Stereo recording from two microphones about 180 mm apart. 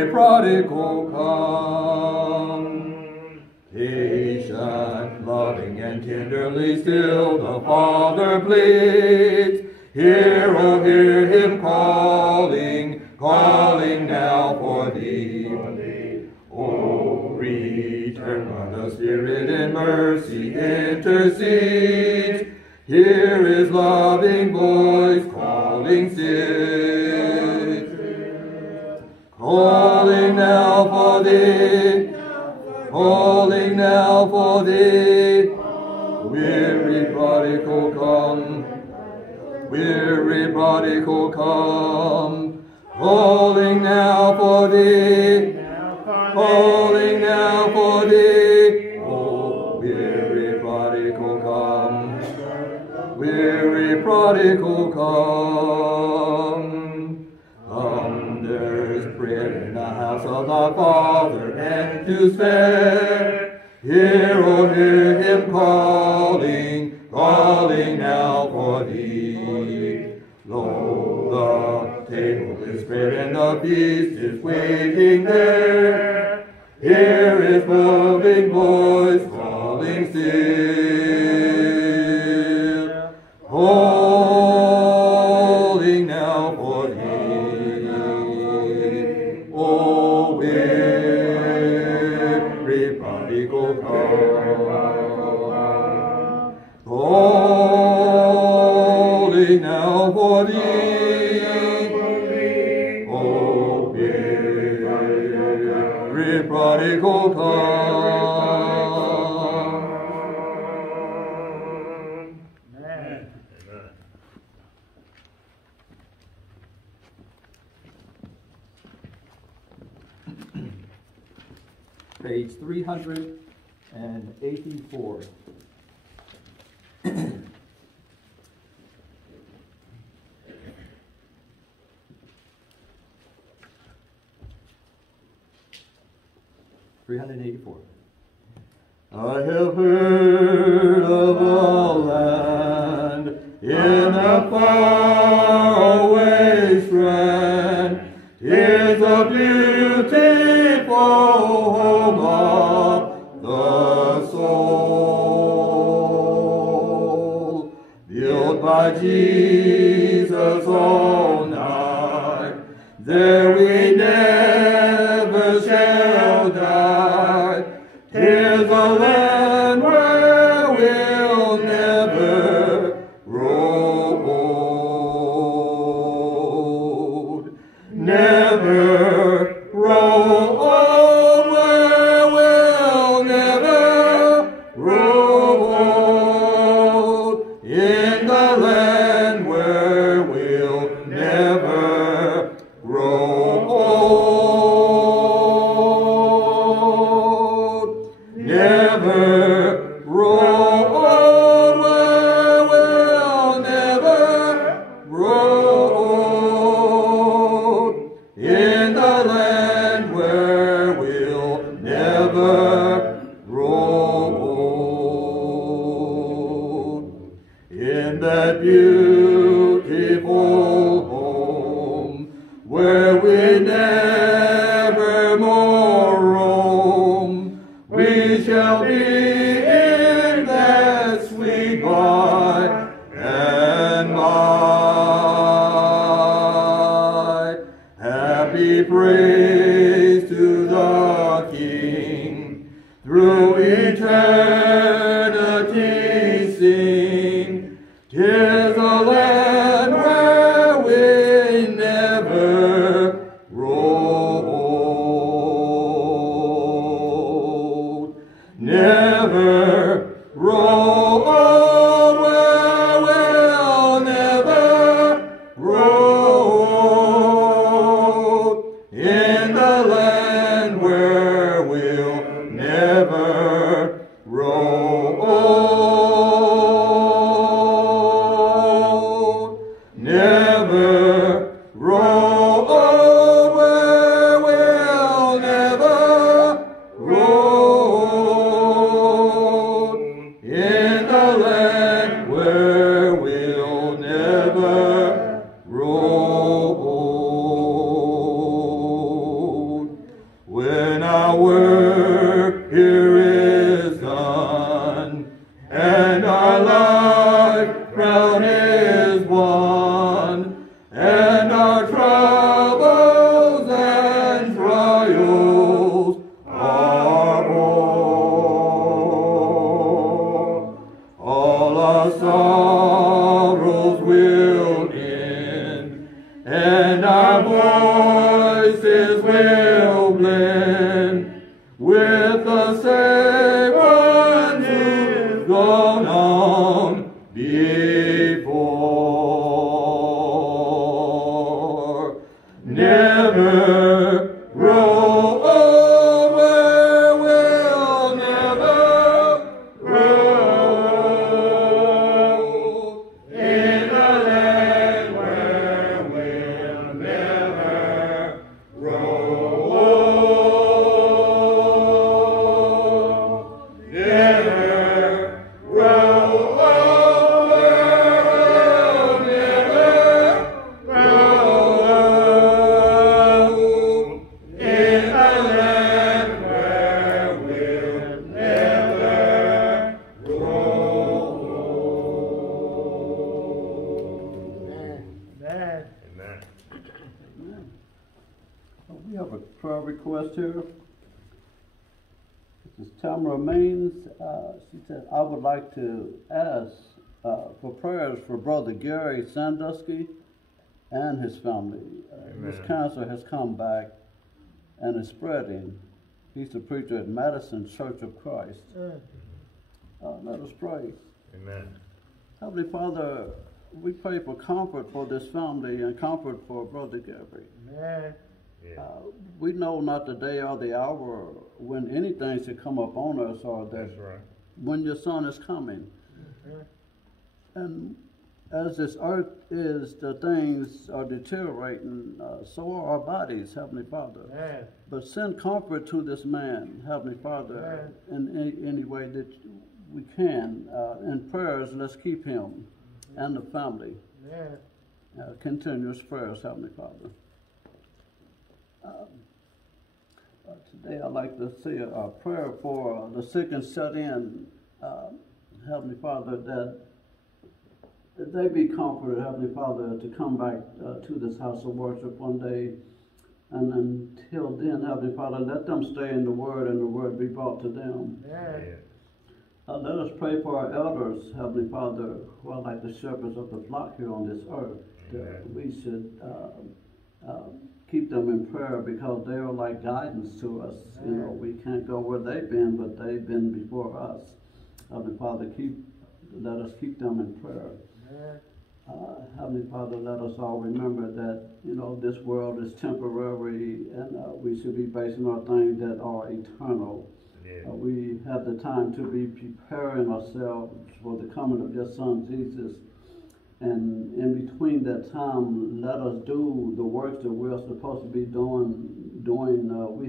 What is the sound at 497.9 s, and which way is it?
Speech, centre (ahead or behind).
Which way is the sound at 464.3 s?
Centre (ahead or behind).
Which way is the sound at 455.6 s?
20° left (ahead or behind).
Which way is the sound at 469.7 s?
Centre (ahead or behind).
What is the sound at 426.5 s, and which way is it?
Speech, 65° right (ahead or behind).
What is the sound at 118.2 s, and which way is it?
Walk, centre (ahead or behind).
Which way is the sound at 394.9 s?
20° left (ahead or behind).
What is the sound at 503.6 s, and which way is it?
A man's voice, centre (ahead or behind).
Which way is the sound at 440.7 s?
20° left (ahead or behind).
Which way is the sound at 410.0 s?
15° left (ahead or behind).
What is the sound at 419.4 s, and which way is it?
A man's voice, 25° left (ahead or behind).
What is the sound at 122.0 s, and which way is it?
Speech, 15° left (ahead or behind).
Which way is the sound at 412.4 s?
20° left (ahead or behind).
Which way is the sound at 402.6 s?
20° left (ahead or behind).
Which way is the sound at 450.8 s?
15° left (ahead or behind).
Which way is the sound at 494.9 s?
Centre (ahead or behind).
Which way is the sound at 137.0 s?
15° left (ahead or behind).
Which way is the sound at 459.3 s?
Centre (ahead or behind).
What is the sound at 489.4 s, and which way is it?
Speech, centre (ahead or behind).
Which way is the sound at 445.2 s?
20° left (ahead or behind).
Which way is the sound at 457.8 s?
50° left (ahead or behind).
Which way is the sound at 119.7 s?
20° left (ahead or behind).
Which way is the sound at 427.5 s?
25° left (ahead or behind).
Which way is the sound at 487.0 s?
Centre (ahead or behind).